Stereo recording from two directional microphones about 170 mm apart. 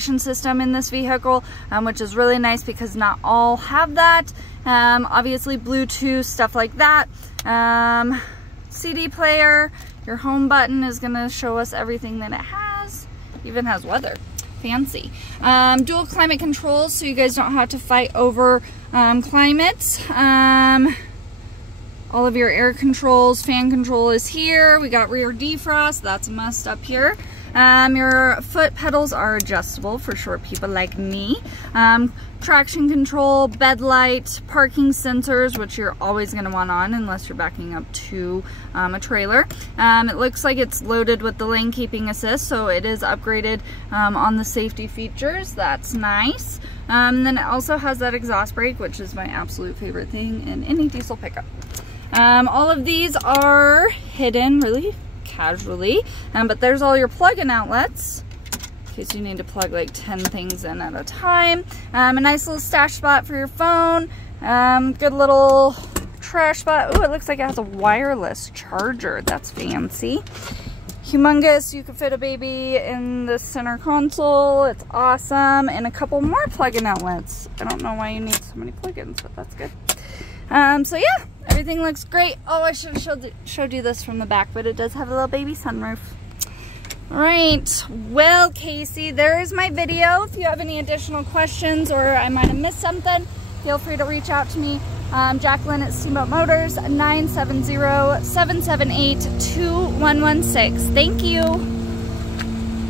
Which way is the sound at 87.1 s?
30° right (ahead or behind).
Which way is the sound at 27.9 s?
15° right (ahead or behind).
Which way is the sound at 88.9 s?
5° right (ahead or behind).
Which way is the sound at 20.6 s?
60° right (ahead or behind).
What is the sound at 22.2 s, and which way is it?
Speech, 65° right (ahead or behind).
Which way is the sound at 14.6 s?
40° right (ahead or behind).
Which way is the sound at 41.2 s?
20° right (ahead or behind).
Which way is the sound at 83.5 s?
50° right (ahead or behind).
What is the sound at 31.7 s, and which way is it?
Speech, 25° right (ahead or behind).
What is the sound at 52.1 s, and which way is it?
Speech, 35° right (ahead or behind).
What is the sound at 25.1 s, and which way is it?
Speech, 35° right (ahead or behind).